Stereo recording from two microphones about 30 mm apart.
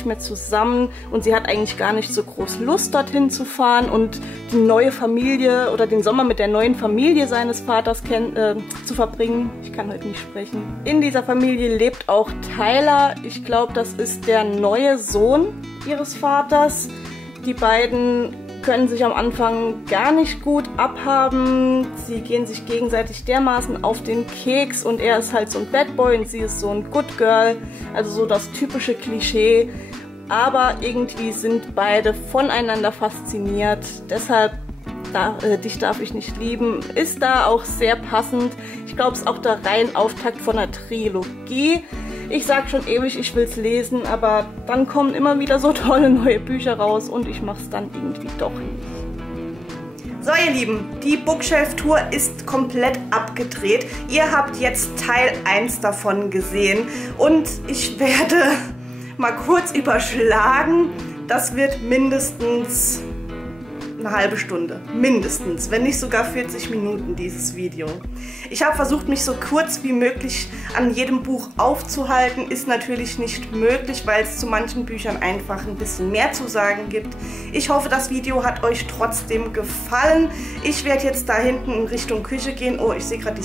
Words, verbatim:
mehr zusammen und sie hat eigentlich gar nicht so groß Lust, dorthin zu fahren und die neue Familie oder den Sommer mit der neuen Familie seines Vaters kenn äh, zu verbringen. Ich kann heute nicht sprechen. In dieser Familie lebt auch Tyler. Ich glaube, das ist der neue Sohn ihres Vaters. Die beiden können sich am Anfang gar nicht gut abhaben. Sie gehen sich gegenseitig dermaßen auf den Keks und er ist halt so ein Bad Boy und sie ist so ein Good Girl. Also so das typische Klischee. Aber irgendwie sind beide voneinander fasziniert. Deshalb, da, äh, dich darf ich nicht lieben, ist da auch sehr passend. Ich glaube, es ist auch der rein Auftakt von einer Trilogie. Ich sage schon ewig, ich will es lesen, aber dann kommen immer wieder so tolle neue Bücher raus und ich mache es dann irgendwie doch nicht. So ihr Lieben, die Bookshelf-Tour ist komplett abgedreht. Ihr habt jetzt Teil eins davon gesehen und ich werde mal kurz überschlagen. Das wird mindestens eine halbe Stunde. Mindestens, wenn nicht sogar vierzig Minuten dieses Video. Ich habe versucht, mich so kurz wie möglich an jedem Buch aufzuhalten. Ist natürlich nicht möglich, weil es zu manchen Büchern einfach ein bisschen mehr zu sagen gibt. Ich hoffe, das Video hat euch trotzdem gefallen. Ich werde jetzt da hinten in Richtung Küche gehen. Oh, ich sehe gerade die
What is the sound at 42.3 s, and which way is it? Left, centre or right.
Speech, left.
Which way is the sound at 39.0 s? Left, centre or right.
Left.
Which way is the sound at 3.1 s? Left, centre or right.
Left.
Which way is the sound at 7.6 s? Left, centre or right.
Left.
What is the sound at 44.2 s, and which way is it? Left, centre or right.
Speech, left.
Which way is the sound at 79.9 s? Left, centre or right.
Centre.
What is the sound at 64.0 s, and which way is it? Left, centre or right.
A woman's voice, centre.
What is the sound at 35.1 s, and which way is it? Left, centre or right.
Speech, left.